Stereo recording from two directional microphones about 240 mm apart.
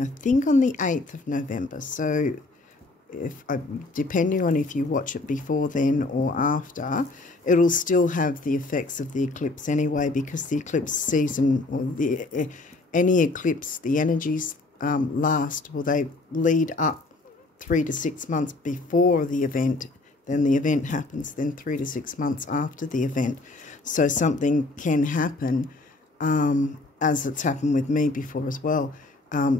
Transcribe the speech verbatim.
I think on the eighth of November, so if uh, depending on if you watch it before then or after, it'll still have the effects of the eclipse anyway, because the eclipse season, or the uh, any eclipse, the energies um, last, or they lead up three to six months before the event, then the event happens, then three to six months after the event. So something can happen, um, as it's happened with me before as well. Um,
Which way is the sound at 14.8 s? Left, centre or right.
Left.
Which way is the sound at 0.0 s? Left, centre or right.
Left.